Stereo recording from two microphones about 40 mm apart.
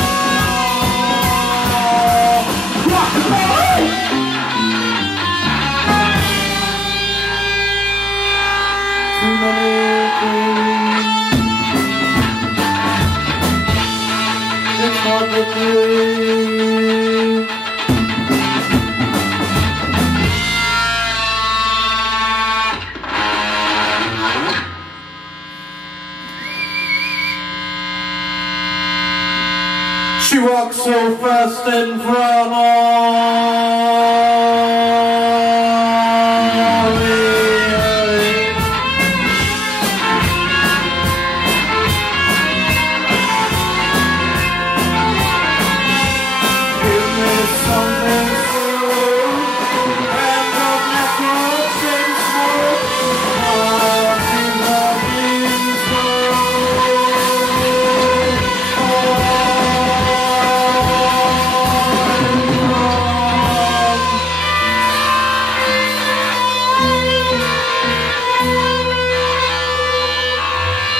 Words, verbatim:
She walks so fast in front of me. Give me something true, and don't never change more. She's loving so.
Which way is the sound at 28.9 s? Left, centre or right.
Centre.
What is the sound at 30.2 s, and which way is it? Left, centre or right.
Speech, left.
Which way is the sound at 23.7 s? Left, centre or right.
Centre.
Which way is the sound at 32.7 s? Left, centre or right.
Centre.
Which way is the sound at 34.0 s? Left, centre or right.
Centre.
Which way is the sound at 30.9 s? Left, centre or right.
Centre.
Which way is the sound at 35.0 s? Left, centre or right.
Left.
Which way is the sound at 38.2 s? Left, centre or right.
Centre.